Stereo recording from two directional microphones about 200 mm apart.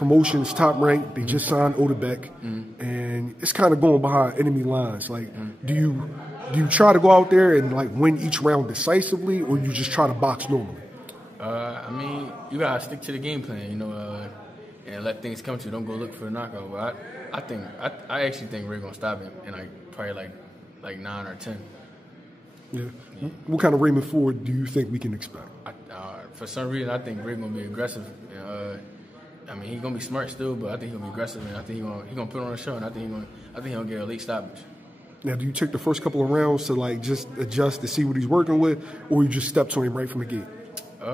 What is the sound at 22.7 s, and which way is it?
A man's voice, 5° right (ahead or behind).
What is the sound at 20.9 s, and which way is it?
A man's voice, 5° right (ahead or behind).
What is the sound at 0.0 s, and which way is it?
A man's voice, 5° right (ahead or behind).